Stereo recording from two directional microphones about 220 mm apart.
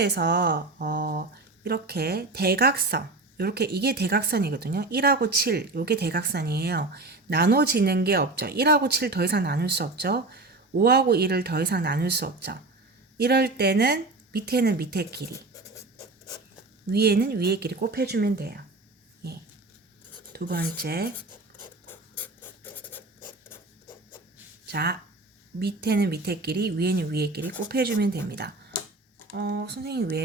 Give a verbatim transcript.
그래서 어, 이렇게 대각선, 이렇게 이게 대각선이거든요. 일하고 칠, 요게 대각선이에요. 나눠지는 게 없죠. 일하고 칠 더 이상 나눌 수 없죠. 오하고 일을 더 이상 나눌 수 없죠. 이럴 때는 밑에는 밑에 길이, 위에는 위에 길이 곱해주면 돼요. 예. 두 번째, 자, 밑에는 밑에 길이, 위에는 위에 길이 곱해주면 됩니다. 어, 선생님 왜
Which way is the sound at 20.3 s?
45° right (ahead or behind).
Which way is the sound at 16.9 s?
45° right (ahead or behind).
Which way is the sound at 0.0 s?
50° right (ahead or behind).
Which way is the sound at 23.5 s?
10° left (ahead or behind).